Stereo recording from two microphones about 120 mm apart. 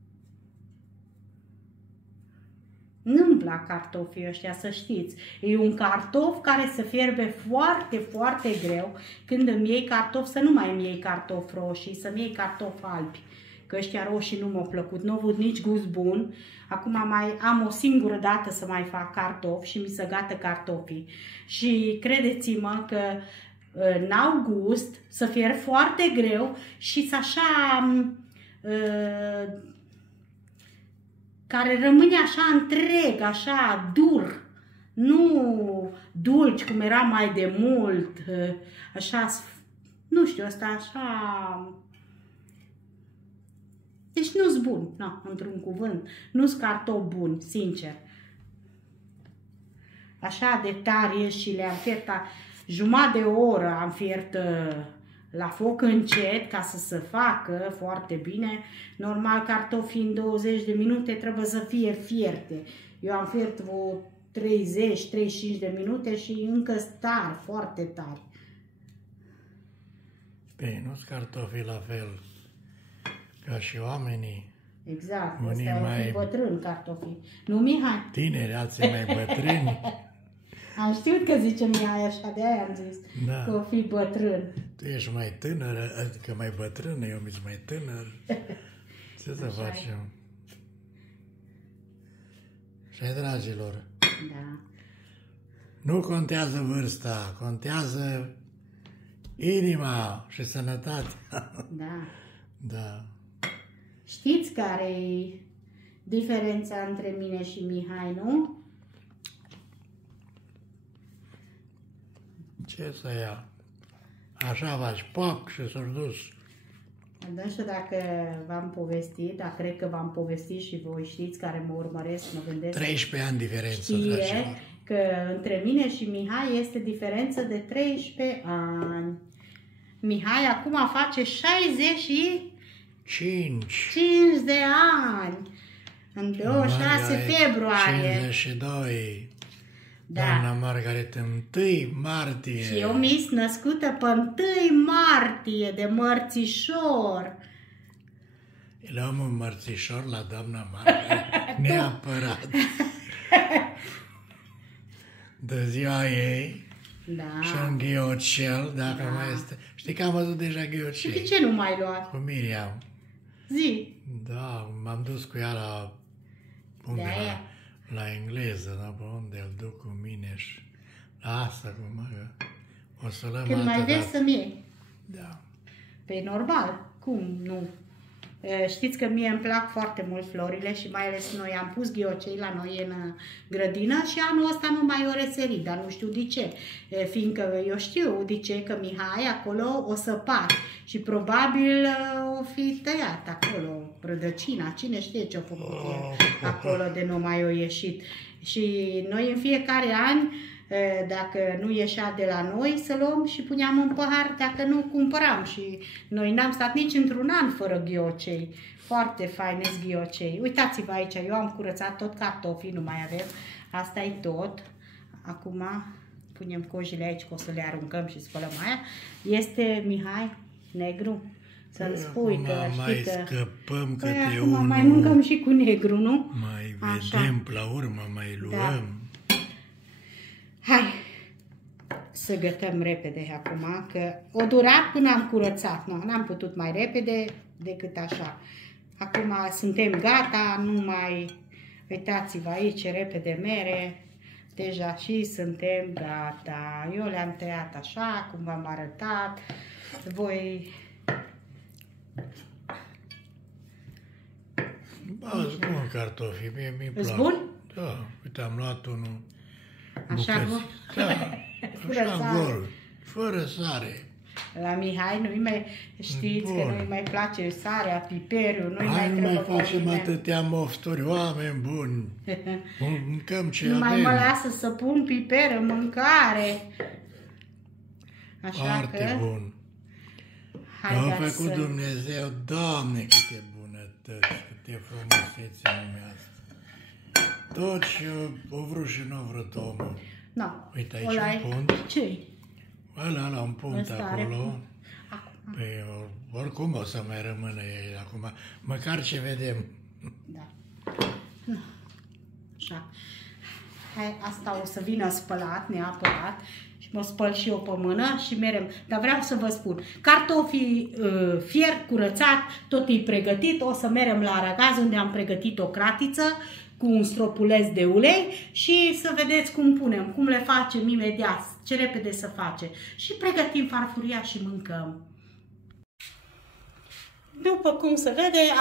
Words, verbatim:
Nu-mi plac cartofii ăștia, să știți. E un cartof care se fierbe foarte, foarte greu. Când îmi iei cartof, să nu mai îmi iei cartofi roșii, să-mi iei cartofi albi. Că ăștia roșii nu m-au plăcut, nu au avut nici gust bun. Acum mai am o singură dată să mai fac cartofi și mi se gată cartofii. Și credeți-mă că uh, n-au gust, să fierb foarte greu și să așa... Uh, care rămâne așa întreg, așa dur, nu dulci cum era mai de mult, așa, nu știu, asta așa... Deci nu-s bun, no, într-un cuvânt, nu-s cartofi buni, sincer. Așa de tare și le-am fiert jumătate de oră, am fiert la foc încet ca să se facă foarte bine. Normal, cartofii în douăzeci de minute trebuie să fie fierte. Eu am fiert vreo treizeci treizeci și cinci de minute și încă tari, foarte tari. Bine, nu-s cartofii la fel ca și oamenii. Exact, ăsta e mai bătrân cartofii. Nu, Mihai? Tineri, alții mai bătrâni. Am știut că zice Mihai așa, de aia am zis, da, că o fi bătrân. Tu ești mai tânăr, adică mai bătrână, eu mi-s mai tânăr. Ce să facem? Și-ai, dragilor, da, nu contează vârsta, contează inima și sănătatea. Da. Da. Știți care e diferența între mine și Mihai, nu? Ce să ia? Așa faci, pac, și s-a dus. Nu știu dacă v-am povestit, dar cred că v-am povestit și voi știți, care mă urmăresc, mă gândesc. treisprezece ani diferență. Știe că între mine și Mihai este diferență de treisprezece ani. Mihai acum face șaizeci și cinci de ani. În douăzeci și șase februarie. cincizeci și doi. Da. Doamna Margaret, întâi martie. Și eu mi-s născută pe întâi martie, de mărțișor. Îi luăm un mărțișor la doamna Margaret, neapărat. De ziua ei. Da. Și un ghiocel, dacă da. mai este. Știi că am văzut deja ghiocel. Și de ce nu mai luat? Cu Miriam. Zi. Da, m-am dus cu ea la Unde la, la engleză, la pe unde îl duc cu mine și la asta cu mă, o să lăm când mai vezi să-mi iei. Da. Păi normal, cum nu? Știți că mie îmi plac foarte mult florile și mai ales noi am pus ghiocei la noi în grădină și anul ăsta nu mai o resărit, dar nu știu de ce. Fiindcă eu știu de ce, că Mihai acolo o săpat și probabil o fi tăiat acolo rădăcina, cine știe ce-a făcut oh, acolo de nu mai o ieșit. Și noi în fiecare an, dacă nu ieșea de la noi, să luăm și puneam în pahar, dacă nu cumpăram. Și noi n-am stat nici într-un an fără ghiocei. Foarte faine ghiocei. Uitați-vă aici, eu am curățat tot cartofii, nu mai avem. Asta e tot. Acum punem cojile aici, că o să le aruncăm și spălăm aia. Este, Mihai, negru? Să-mi spui că mai știi că... scăpăm câte păi, acum unul... mai mâncăm și cu negru, nu? Mai vedem, așa. La urmă mai luăm. Da. Hai să gătăm repede acum, că o durat până am curățat. Nu, n-am putut mai repede decât așa. Acum suntem gata, nu mai... Uitați-vă aici, repede mere. Deja și suntem gata. Eu le-am tăiat așa, cum v-am arătat. Voi... Ba, sunt bun cartofi, mie mi-i plac. Îți bun? Da, uite, am luat unul. Așa, da, așa gol, fără sare. La Mihai nu-i mai, știți bun. Că nu-i mai place sarea, piperul, nu-i mai trebuie. Nu mai facem atâtea mofturi, oameni buni. Mâncăm ce avem. Nu mai mă lasă să pun piper în mâncare. Așa foarte că... bun. Am făcut să... Dumnezeu, Doamne, câte bunătăți, câte frumusețe în lumea asta. Tot și o vrut și nu o vrut omul. Da. Uite aici un punct. Ce-i? Ăla, la un punct acolo. Păi, oricum o să mai rămână ei acum. Măcar ce vedem. Da. Așa. Hai, asta o să vină spălat, neapărat. Și mă spăl și eu pe mână și merem. Dar vreau să vă spun, cartofii uh, fier, curățat, tot e pregătit. O să merem la Aragaz, unde am pregătit o cratiță cu un stropuleț de ulei și să vedeți cum punem, cum le facem imediat, ce repede să face. Și pregătim farfuria și mâncăm. După cum se vede,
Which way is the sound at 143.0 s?
30° left (ahead or behind).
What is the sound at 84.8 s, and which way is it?
Speech, 35° right (ahead or behind).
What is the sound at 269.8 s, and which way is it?
Speech, 25° right (ahead or behind).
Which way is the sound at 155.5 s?
Centre (ahead or behind).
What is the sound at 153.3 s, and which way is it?
Laughter, 30° left (ahead or behind).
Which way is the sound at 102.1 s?
15° right (ahead or behind).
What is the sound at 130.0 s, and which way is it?
A woman's voice, 45° left (ahead or behind).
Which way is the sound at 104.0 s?
25° left (ahead or behind).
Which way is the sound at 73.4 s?
10° right (ahead or behind).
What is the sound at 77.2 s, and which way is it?
A woman's voice, 40° left (ahead or behind).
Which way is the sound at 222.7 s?
Centre (ahead or behind).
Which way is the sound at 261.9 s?
10° left (ahead or behind).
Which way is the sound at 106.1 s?
25° left (ahead or behind).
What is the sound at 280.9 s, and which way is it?
Speech, 10° right (ahead or behind).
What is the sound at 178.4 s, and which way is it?
Speech, 45° left (ahead or behind).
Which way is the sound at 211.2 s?
60° left (ahead or behind).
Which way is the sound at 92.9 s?
35° right (ahead or behind).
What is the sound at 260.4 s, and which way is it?
Speech, 10° right (ahead or behind).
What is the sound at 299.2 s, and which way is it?
Speech, 25° right (ahead or behind).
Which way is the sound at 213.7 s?
35° left (ahead or behind).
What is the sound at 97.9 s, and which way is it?
Speech, 30° right (ahead or behind).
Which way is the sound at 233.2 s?
90° left.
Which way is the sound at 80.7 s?
40° left (ahead or behind).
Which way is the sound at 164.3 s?
10° right (ahead or behind).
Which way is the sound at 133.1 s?
10° right (ahead or behind).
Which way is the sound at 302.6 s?
55° left (ahead or behind).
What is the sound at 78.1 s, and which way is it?
Speech, 15° right (ahead or behind).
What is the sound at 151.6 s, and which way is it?
Speech, 20° right (ahead or behind).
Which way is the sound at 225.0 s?
60° left (ahead or behind).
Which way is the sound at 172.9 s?
Centre (ahead or behind).